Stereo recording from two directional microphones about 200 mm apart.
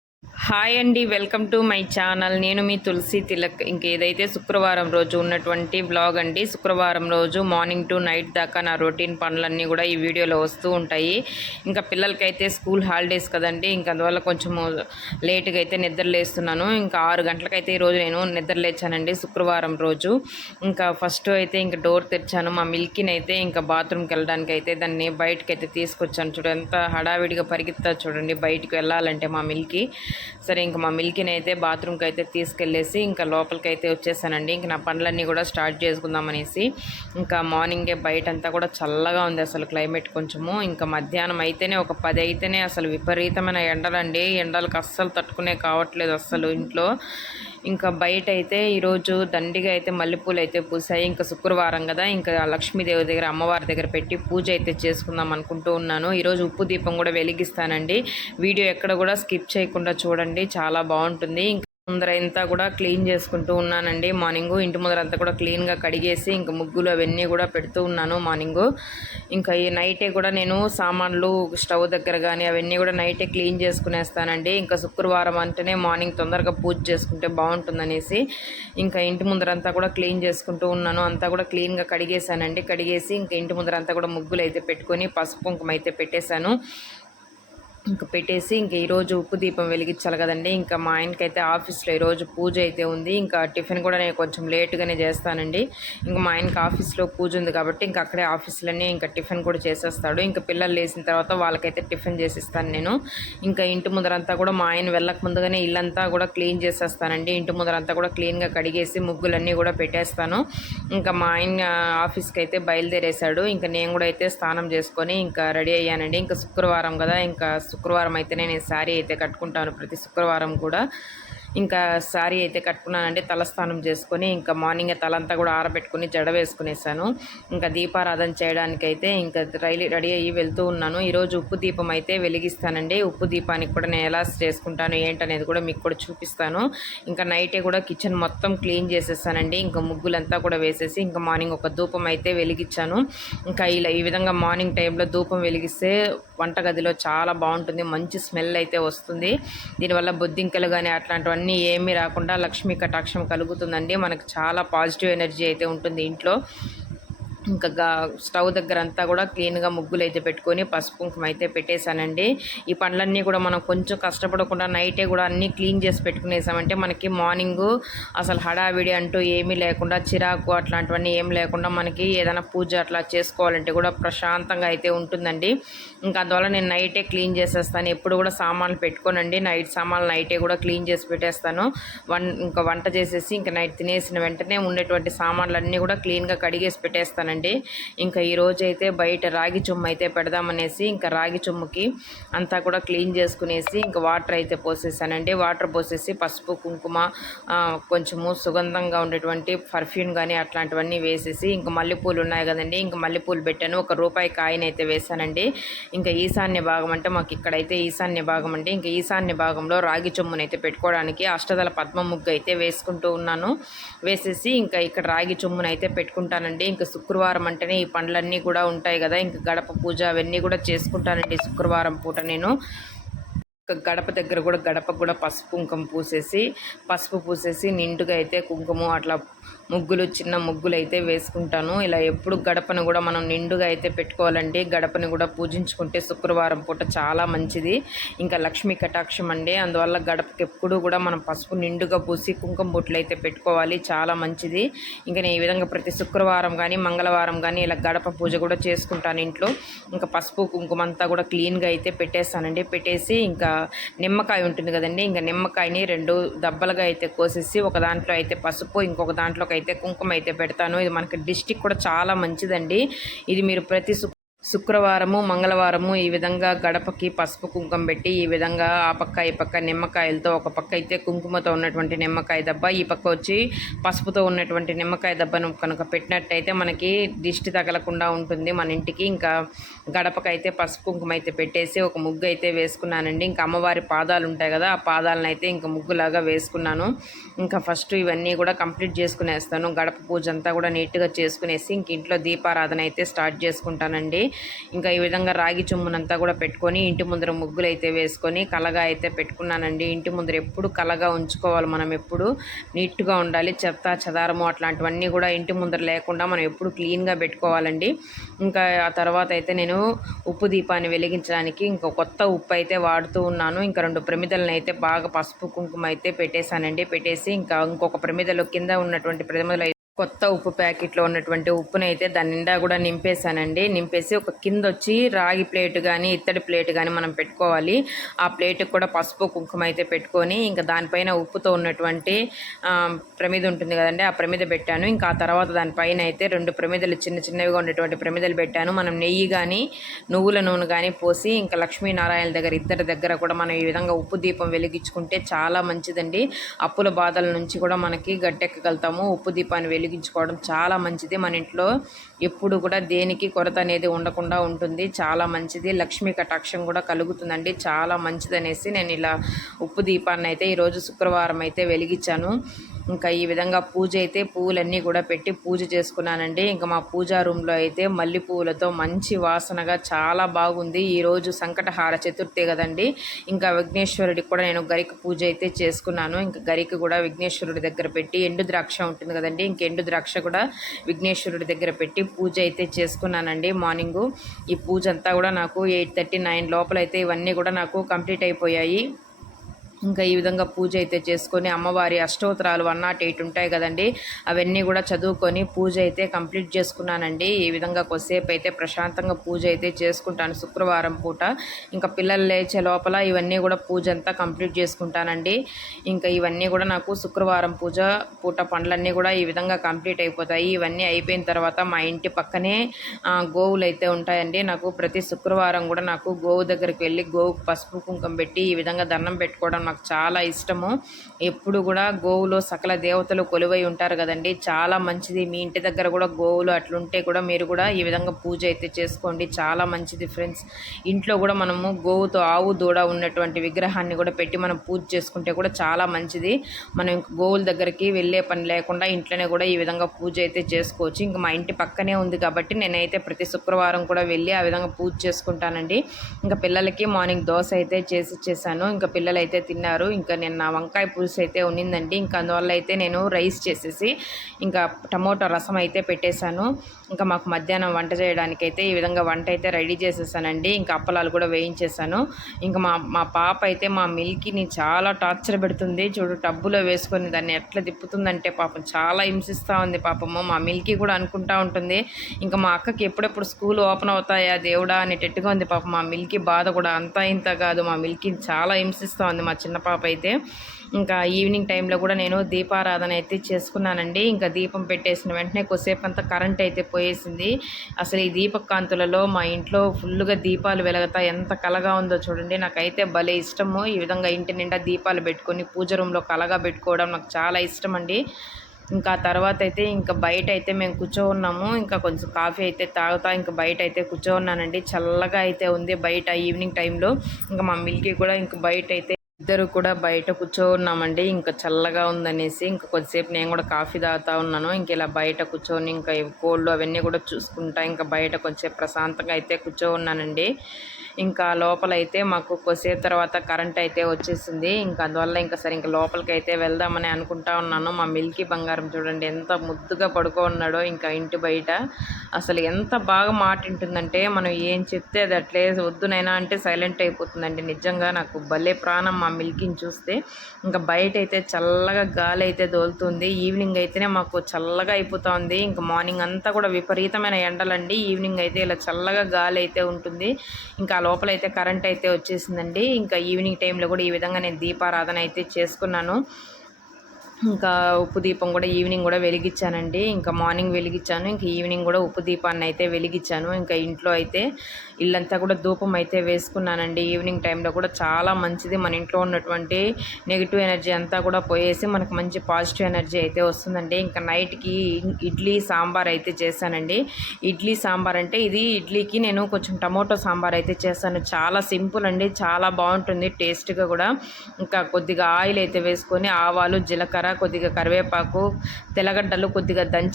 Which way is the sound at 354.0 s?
5° right (ahead or behind).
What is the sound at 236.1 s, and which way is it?
Speech, 5° left (ahead or behind).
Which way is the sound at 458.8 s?
Centre (ahead or behind).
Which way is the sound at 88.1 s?
10° left (ahead or behind).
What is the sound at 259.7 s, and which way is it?
A man's voice, 5° left (ahead or behind).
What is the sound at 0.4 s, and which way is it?
Speech, 10° left (ahead or behind).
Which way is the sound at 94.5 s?
10° left (ahead or behind).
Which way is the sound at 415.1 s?
Centre (ahead or behind).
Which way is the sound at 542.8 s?
10° left (ahead or behind).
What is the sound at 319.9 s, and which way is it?
Speech, 15° left (ahead or behind).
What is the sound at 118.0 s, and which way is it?
Speech, 5° left (ahead or behind).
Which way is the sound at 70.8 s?
10° left (ahead or behind).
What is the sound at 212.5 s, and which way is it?
Speech, 5° left (ahead or behind).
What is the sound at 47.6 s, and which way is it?
A woman's voice, 5° left (ahead or behind).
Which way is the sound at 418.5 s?
Centre (ahead or behind).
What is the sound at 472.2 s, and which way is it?
Speech, 5° right (ahead or behind).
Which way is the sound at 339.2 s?
5° left (ahead or behind).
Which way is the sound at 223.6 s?
15° left (ahead or behind).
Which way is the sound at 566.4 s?
5° left (ahead or behind).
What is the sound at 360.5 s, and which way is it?
Speech, centre (ahead or behind).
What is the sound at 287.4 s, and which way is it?
Speech, 5° left (ahead or behind).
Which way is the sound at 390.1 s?
Centre (ahead or behind).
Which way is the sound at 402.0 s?
Centre (ahead or behind).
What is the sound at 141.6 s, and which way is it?
Speech, 5° left (ahead or behind).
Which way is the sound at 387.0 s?
Centre (ahead or behind).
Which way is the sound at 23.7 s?
Centre (ahead or behind).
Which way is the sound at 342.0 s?
Centre (ahead or behind).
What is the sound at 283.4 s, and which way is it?
Speech, 5° right (ahead or behind).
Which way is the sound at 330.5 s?
5° left (ahead or behind).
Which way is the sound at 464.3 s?
5° right (ahead or behind).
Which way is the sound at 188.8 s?
10° left (ahead or behind).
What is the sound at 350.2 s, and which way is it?
Speech, centre (ahead or behind).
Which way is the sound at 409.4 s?
5° left (ahead or behind).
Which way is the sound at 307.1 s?
5° right (ahead or behind).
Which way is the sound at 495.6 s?
Centre (ahead or behind).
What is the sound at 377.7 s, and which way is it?
Speech, centre (ahead or behind).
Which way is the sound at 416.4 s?
45° right (ahead or behind).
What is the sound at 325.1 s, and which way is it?
Speech, 10° left (ahead or behind).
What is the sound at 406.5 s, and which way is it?
Speech, centre (ahead or behind).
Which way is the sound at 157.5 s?
5° left (ahead or behind).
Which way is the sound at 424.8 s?
Centre (ahead or behind).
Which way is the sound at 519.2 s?
10° left (ahead or behind).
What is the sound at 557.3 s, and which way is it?
Speech, 10° left (ahead or behind).